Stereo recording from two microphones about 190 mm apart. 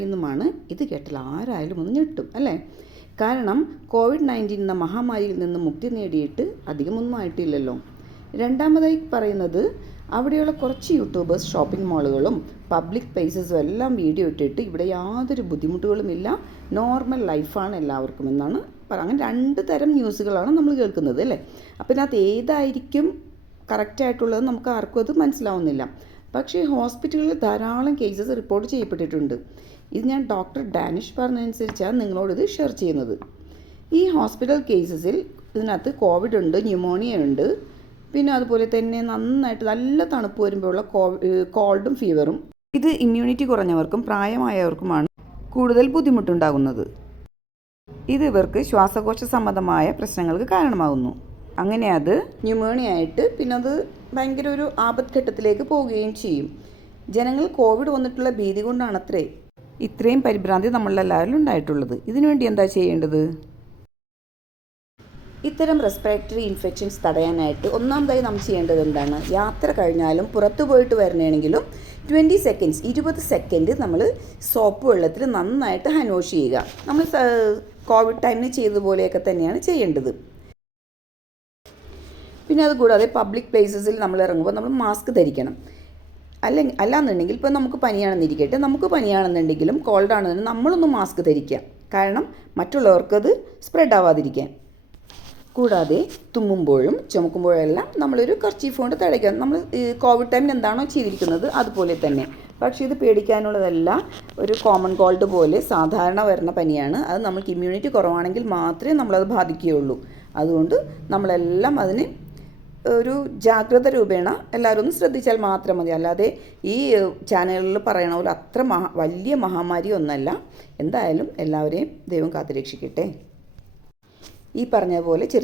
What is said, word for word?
എന്നുമാണ്. ഇത് കേട്ടാൽ ആരായാലും ഒന്ന് ഞെട്ടും അല്ലേ? കാരണം കോവിഡ് നയൻറ്റീൻ എന്ന മഹാമാരിയിൽ നിന്ന് മുക്തി നേടിയിട്ട് അധികമൊന്നും ആയിട്ടില്ലല്ലോ. രണ്ടാമതായി പറയുന്നത് അവിടെയുള്ള കുറച്ച് യൂട്യൂബേഴ്സ് ഷോപ്പിംഗ് മാളുകളും പബ്ലിക് പ്ലേസസും എല്ലാം വീഡിയോ ഇട്ടിട്ട് ഇവിടെ യാതൊരു ബുദ്ധിമുട്ടുകളുമില്ല, നോർമൽ ലൈഫാണ് എല്ലാവർക്കും എന്നാണ്. അങ്ങനെ രണ്ട് തരം ന്യൂസുകളാണ് നമ്മൾ കേൾക്കുന്നത് അല്ലേ? അപ്പം ഇതിനകത്ത് ഏതായിരിക്കും കറക്റ്റായിട്ടുള്ളത് നമുക്ക് ആർക്കും അത് മനസ്സിലാവുന്നില്ല. പക്ഷേ ഹോസ്പിറ്റലുകളിൽ ധാരാളം കേസസ് റിപ്പോർട്ട് ചെയ്യപ്പെട്ടിട്ടുണ്ട്. ഇത് ഞാൻ ഡോക്ടർ ഡാനിഷ് പറഞ്ഞതനുസരിച്ചാണ് നിങ്ങളോടിത് ഷെയർ ചെയ്യുന്നത്. ഈ ഹോസ്പിറ്റൽ കേസസിൽ ഇതിനകത്ത് കോവിഡ് ഉണ്ട്, ന്യൂമോണിയ ഉണ്ട്, പിന്നെ അതുപോലെ തന്നെ നന്നായിട്ട് നല്ല തണുപ്പ് വരുമ്പോഴുള്ള കോൾഡും ഫീവറും. ഇത് ഇമ്മ്യൂണിറ്റി കുറഞ്ഞവർക്കും പ്രായമായവർക്കുമാണ് കൂടുതൽ ബുദ്ധിമുട്ടുണ്ടാകുന്നത്. ഇത് ഇവർക്ക് ശ്വാസകോശ സംബന്ധമായ പ്രശ്നങ്ങൾക്ക് കാരണമാകുന്നു. അങ്ങനെ അത് ന്യൂമോണിയ ആയിട്ട് പിന്നെ അത് ഭയങ്കര ഒരു ആപത്ഘട്ടത്തിലേക്ക് പോവുകയും ചെയ്യും. ജനങ്ങൾ കോവിഡ് വന്നിട്ടുള്ള ഭീതി കൊണ്ടാണ് അത്രേ ഇത്രയും പരിഭ്രാന്തി നമ്മളെല്ലാവരും ഉണ്ടായിട്ടുള്ളത്. ഇതിനുവേണ്ടി എന്താ ചെയ്യേണ്ടത്? ഇത്തരം റെസ്പിറേറ്ററി ഇൻഫെക്ഷൻസ് തടയാനായിട്ട് ഒന്നാമതായി നമ്മൾ ചെയ്യേണ്ടത് എന്താണ്? യാത്ര കഴിഞ്ഞാലും പുറത്തു പോയിട്ട് വരണമെങ്കിലും ട്വൻറ്റി സെക്കൻഡ്സ് ഇരുപത് സെക്കൻഡ് നമ്മൾ സോപ്പ് വെള്ളത്തിൽ നന്നായിട്ട് ഹാൻഡ് വാഷ് ചെയ്യുക. നമ്മൾ കോവിഡ് ടൈമിന് ചെയ്തതുപോലെയൊക്കെ തന്നെയാണ് ചെയ്യേണ്ടത്. പിന്നെ അതുകൂടാതെ പബ്ലിക് പ്ലേസസിൽ നമ്മൾ ഇറങ്ങുമ്പോൾ നമ്മൾ മാസ്ക് ധരിക്കണം. അല്ലെങ്കിൽ അല്ലാന്നുണ്ടെങ്കിൽ ഇപ്പോൾ നമുക്ക് പനിയാണെന്നിരിക്കട്ടെ, നമുക്ക് പനിയാണെന്നുണ്ടെങ്കിലും കോൾഡാണെന്നുണ്ടെങ്കിൽ നമ്മളൊന്ന് മാസ്ക് ധരിക്കുക. കാരണം മറ്റുള്ളവർക്കത് സ്പ്രെഡ് ആവാതിരിക്കാൻ. കൂടാതെ തുമ്മുമ്പോഴും ചുമക്കുമ്പോഴെല്ലാം നമ്മളൊരു കർച്ചീഫ് കൊണ്ട് തടയ്ക്കുക. നമ്മൾ കോവിഡ് ടൈമിൽ എന്താണോ ചെയ്തിരിക്കുന്നത് അതുപോലെ തന്നെ. പക്ഷേ ഇത് പേടിക്കാനുള്ളതല്ല. ഒരു കോമൺ കോൾഡ് പോലെ സാധാരണ വരുന്ന പനിയാണ്. അത് നമ്മൾക്ക് ഇമ്മ്യൂണിറ്റി കുറവാണെങ്കിൽ മാത്രമേ നമ്മളത് ബാധിക്കുകയുള്ളൂ. അതുകൊണ്ട് നമ്മളെല്ലാം അതിന് ഒരു ജാഗ്രത രൂപേണ എല്ലാവരും ഒന്ന് ശ്രദ്ധിച്ചാൽ മാത്രം മതി. അല്ലാതെ ഈ ചാനലുകളിൽ പറയണ പോലെ അത്ര മഹാ വലിയ മഹാമാരി ഒന്നല്ല. എന്തായാലും എല്ലാവരെയും ദൈവം കാത്തുരക്ഷിക്കട്ടെ. ഈ പറഞ്ഞ പോലെ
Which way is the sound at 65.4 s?
20° right (ahead or behind).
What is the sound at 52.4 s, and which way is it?
A woman's voice, 20° right (ahead or behind).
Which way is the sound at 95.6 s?
20° right (ahead or behind).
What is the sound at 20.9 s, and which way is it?
A woman's voice, 25° right (ahead or behind).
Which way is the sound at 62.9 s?
10° right (ahead or behind).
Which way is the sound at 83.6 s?
20° right (ahead or behind).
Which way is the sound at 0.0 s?
20° right (ahead or behind).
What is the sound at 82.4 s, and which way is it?
A woman's voice, 15° right (ahead or behind).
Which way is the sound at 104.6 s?
20° right (ahead or behind).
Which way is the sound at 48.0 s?
10° right (ahead or behind).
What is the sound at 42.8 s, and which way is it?
Speech, centre (ahead or behind).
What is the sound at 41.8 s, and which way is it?
A woman's voice, 25° right (ahead or behind).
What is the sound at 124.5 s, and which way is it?
A woman's voice, 20° right (ahead or behind).